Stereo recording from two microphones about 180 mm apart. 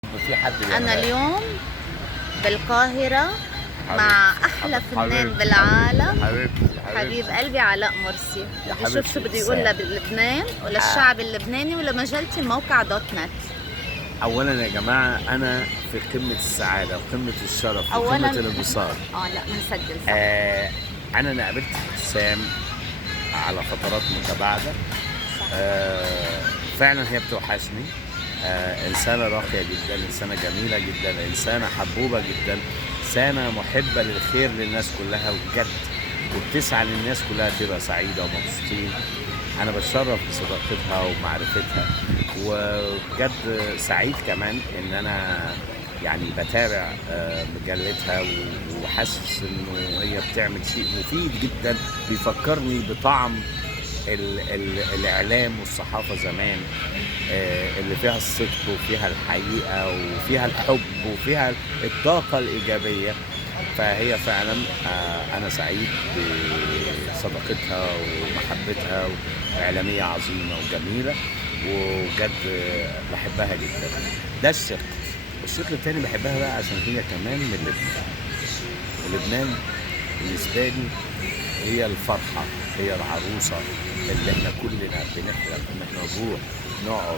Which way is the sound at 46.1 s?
15° right (ahead or behind).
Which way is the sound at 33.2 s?
20° right (ahead or behind).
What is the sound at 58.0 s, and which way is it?
Speech, 20° right (ahead or behind).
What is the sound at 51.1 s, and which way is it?
Speech, 20° right (ahead or behind).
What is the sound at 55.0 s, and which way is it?
Speech, 20° right (ahead or behind).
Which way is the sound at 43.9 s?
15° right (ahead or behind).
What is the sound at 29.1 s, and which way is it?
Speech, 15° right (ahead or behind).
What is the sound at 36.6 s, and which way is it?
Speech, 20° right (ahead or behind).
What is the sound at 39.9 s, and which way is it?
Speech, 15° right (ahead or behind).